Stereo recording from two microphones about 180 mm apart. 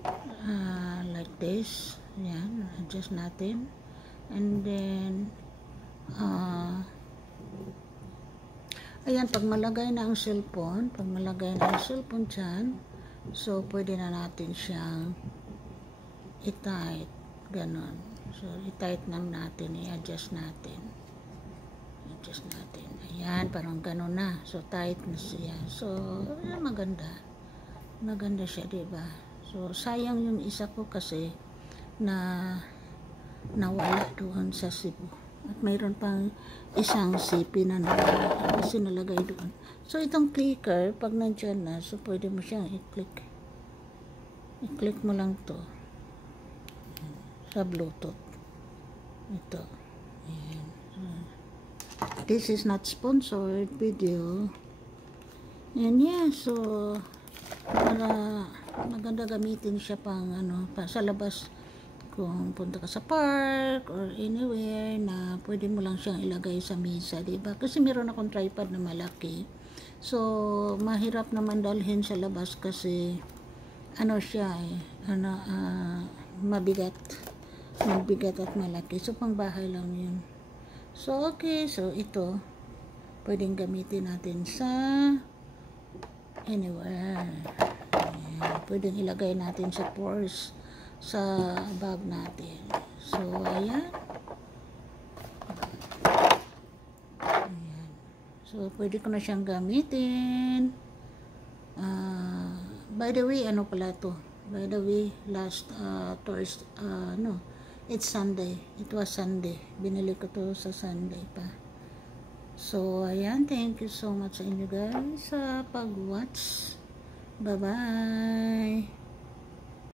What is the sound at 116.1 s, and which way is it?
Female singing, 5° right (ahead or behind).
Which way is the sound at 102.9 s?
5° right (ahead or behind).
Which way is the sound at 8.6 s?
5° left (ahead or behind).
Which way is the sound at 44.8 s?
5° left (ahead or behind).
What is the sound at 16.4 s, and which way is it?
Speech, 5° left (ahead or behind).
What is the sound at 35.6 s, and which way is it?
A woman's voice, 15° left (ahead or behind).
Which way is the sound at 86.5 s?
Centre (ahead or behind).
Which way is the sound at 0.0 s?
5° left (ahead or behind).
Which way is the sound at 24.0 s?
5° left (ahead or behind).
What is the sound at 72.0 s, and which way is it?
Speech, centre (ahead or behind).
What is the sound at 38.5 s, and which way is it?
A woman's voice, centre (ahead or behind).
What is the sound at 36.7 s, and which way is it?
A woman's voice, centre (ahead or behind).